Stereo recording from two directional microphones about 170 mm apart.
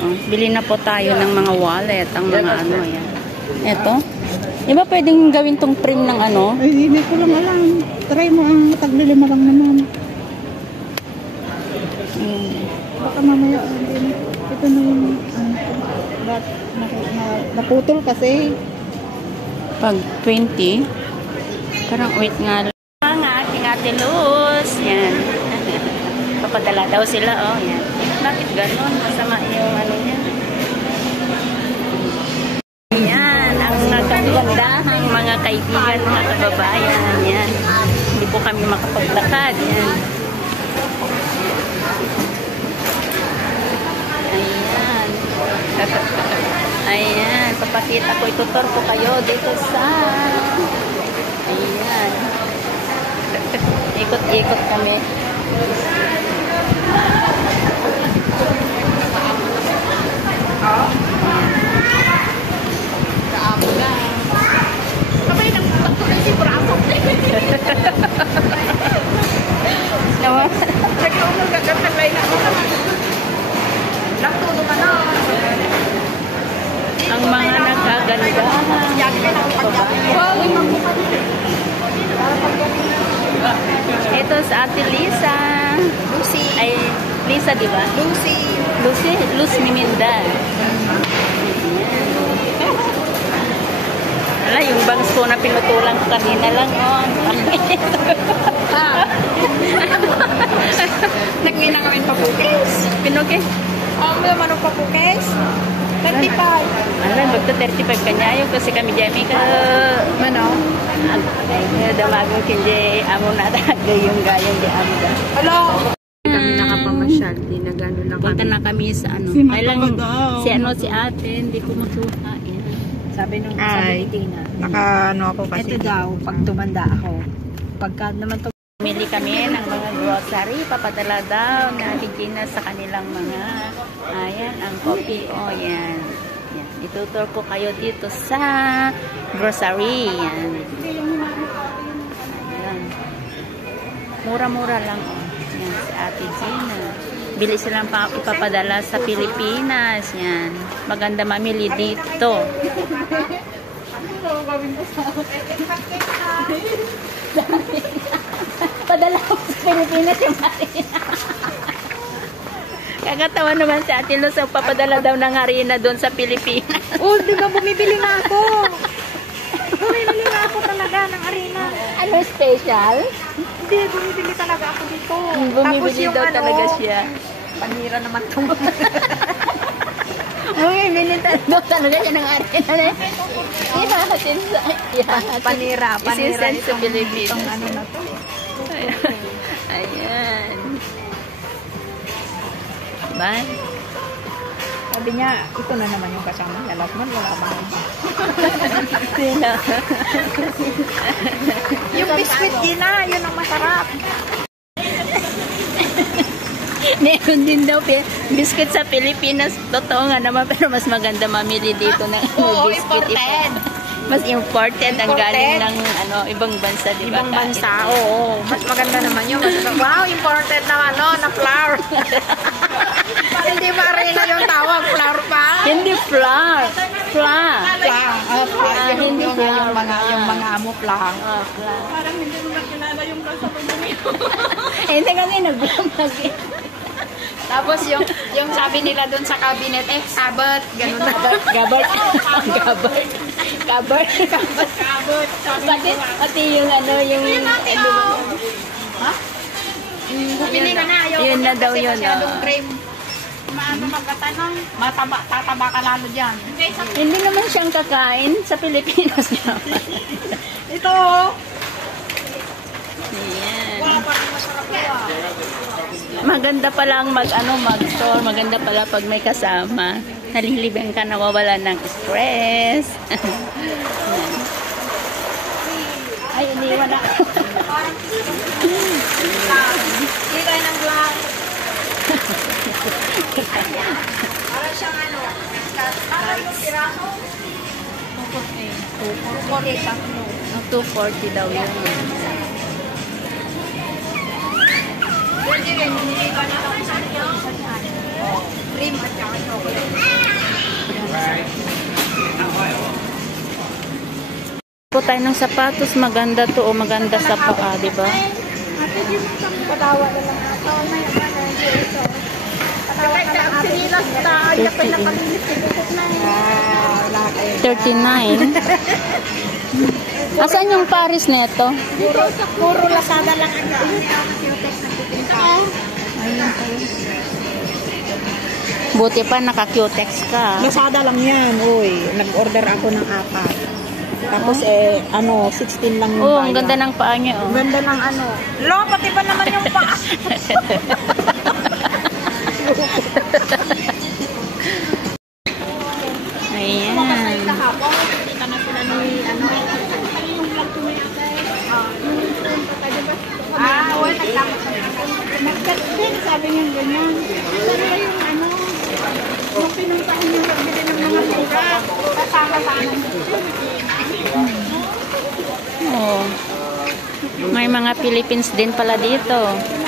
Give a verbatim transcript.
Bili na po tayo ng mga wallet, ang mga ano yan. Ito. Diba pwedeng gawin tong frame ng ano? Ay, hindi ko lang alam. Try mo ang taglili mo lang naman. Hmm. Baka mamaya, hindi. Ito na yung, ano, ba't naputol kasi. Pag twenty, parang wait nga lang. Ang aking Ate Luz. Yan. Papadala daw sila, oh. Yan. Bakit ganon? Masama yung ano niya. Yan. Ang nagagandahang mga kaibigan, mga kababayan. Yan. Hindi po kami makapaglakad. Yan. Ayan. Ayan. Papakita ko. Itutor ko kayo dito sa... Ayan. Ikot-ikot kami. Nawa? Nag-uumag agad ng lain ako naman. Nagtudo ka na. Ang mga nagkaganda. Ito sa Ate Lisa. Lucy. Ay, Lisa, di ba? Lucy. Lucy? Luz Miminda. Wala, yung bangs ko na pinutulang ko kanina lang. Oh. Nagmina kami papukis. Pinukis? Oo, may manong papukis. thirty-five. Ano, magta-thirty-five kanya yun kasi kami dyan ka... Ano? Damagong kinji amo na tagay yung gayong di amo da. Hello! Kami nakapamasyal. Di na gano'n lang kami. Punta na kami sa ano. Si Kailang, si ano si ate, hindi ko makuha. Sabi nung sabi ni Tina. Naka ano ako kasi. Ito daw, pag tumanda ako. Pagka naman tumanda. Pumili kami ng mga grocery, papadala daw na Tina sa kanilang mga, ayan, ang coffee, oh, yan. Yan. Itutur ko kayo dito sa grocery, yan. Ayan. Mura-mura lang, oh. Yan, si Ate Gina. Bili silang pa ipapadala sa Pilipinas, yan. Maganda mamili dito. Padala ko sa Pilipinas yung harina. Kagatawa naman si Ate Luz, papadala daw ng harina doon sa Pilipinas. Oh, di ba bumibili na ako? Bumibili na ako talaga ng harina. Ano special? Hindi, bumibili talaga ako dito. Bumibili daw ano, talaga siya. Panira naman ito. Bumibili daw talaga siya ng harina. Panira, panira sa Pilipinas. Ano na to? Ayan. Bye. Sabi niya, ito na naman yung kasama niya. Last month, wala ba? Sila. Yung biscuit Gina, yun ang masarap. Meron din daw biscuit sa Pilipinas. Totoo nga naman, pero mas maganda mamili dito ng oh, biscuit. Imported. Mas imported, imported ang galing ng ano, ibang bansa, di ba? Ibang bansa, oo. Oh, mas maganda naman yun. Wow, imported naman, no, na flour. Hindi marina yung tawag, flour pa? Hindi flour. Flour. Flour. Oh, flour. Uh, yung, hindi yung, flour. Yung mga, yung mga amo flour. Oh, flour. Parang hindi mo nakilala yung kasama mo. Eh, hindi kasi nag-vlog eh. Tapos yung yung sabi nila doon sa cabinet, eh, kabot, ganun na. Kabot. Kabot. Kabot. Kabot. Pati, pati yung ano, yung... ano, ha? Bumili ka na. Yun na daw yun. Masyadong cream. Maano magkatanong? Mataba, tataba ka lalo dyan. Hindi naman siyang kakain sa Pilipinas naman. Ito. Ayan. Wala pa rin masarap na. Maganda pala ang mag, ano, mag-store. Maganda pala pag may kasama. Nalilibang ka, nawawala ng stress. Ay, iniwan na. Hindi kayo ng vlog. Para siyang ano, para yung piraso. two forty daw yun. Pwede rin, hindi ka na lang sa inyo. Cream at saka chocolate. Po tayo ng sapatos, maganda to o maganda sa paa, di ba? Patawa na lang ito. May naman ito. Patawa na lang ito. Sinilas na. Ay, pinapalinis. thirty-nine. Asan yung Paris neto? Puro, puro Lazada lang ang ayun tayo. Buti pa naka-Q-Tex ka. Lazada lang yan. Uy, nag-order ako ng apat. Tapos eh, ano, sixteen lang yung oh, ang ganda ng paa niya. Oh. Ang ganda ng ano. Lo, pati pa naman yung paa. Ayan. Hindi ka na sila ni, ano, ah, wala, nagkakit, sabi niyo ganyan. Sabi yung ano, yung pinuntahin niyo nagbili ng mga buka, kasama-sama. Oh, may mga Philippines din pala dito.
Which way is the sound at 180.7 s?
15° right (ahead or behind).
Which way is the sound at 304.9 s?
10° left (ahead or behind).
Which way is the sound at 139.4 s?
5° right (ahead or behind).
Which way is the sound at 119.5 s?
40° right (ahead or behind).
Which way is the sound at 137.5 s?
10° right (ahead or behind).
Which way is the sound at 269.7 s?
5° right (ahead or behind).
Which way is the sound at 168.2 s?
10° right (ahead or behind).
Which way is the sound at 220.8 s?
Centre (ahead or behind).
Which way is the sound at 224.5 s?
25° left (ahead or behind).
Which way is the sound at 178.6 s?
20° right (ahead or behind).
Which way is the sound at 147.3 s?
10° right (ahead or behind).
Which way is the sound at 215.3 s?
55° left (ahead or behind).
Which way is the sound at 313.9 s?
90° left.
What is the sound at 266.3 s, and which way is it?
Speech, 15° right (ahead or behind).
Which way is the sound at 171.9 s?
25° right (ahead or behind).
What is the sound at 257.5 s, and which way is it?
Speech, 20° right (ahead or behind).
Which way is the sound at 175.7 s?
20° right (ahead or behind).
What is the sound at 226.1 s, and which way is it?
Speech, 10° right (ahead or behind).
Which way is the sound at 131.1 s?
15° right (ahead or behind).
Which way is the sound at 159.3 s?
35° right (ahead or behind).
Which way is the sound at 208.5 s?
10° right (ahead or behind).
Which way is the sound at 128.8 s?
10° right (ahead or behind).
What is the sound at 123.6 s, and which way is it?
A woman's voice, 10° right (ahead or behind).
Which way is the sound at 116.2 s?
25° right (ahead or behind).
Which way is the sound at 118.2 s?
15° right (ahead or behind).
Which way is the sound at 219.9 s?
15° left (ahead or behind).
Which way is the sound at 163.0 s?
10° right (ahead or behind).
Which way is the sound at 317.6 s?
30° left (ahead or behind).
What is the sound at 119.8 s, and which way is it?
Speech, 25° right (ahead or behind).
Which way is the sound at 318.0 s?
10° left (ahead or behind).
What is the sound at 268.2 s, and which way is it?
Speech, 30° right (ahead or behind).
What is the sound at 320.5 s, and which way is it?
Speech, 20° left (ahead or behind).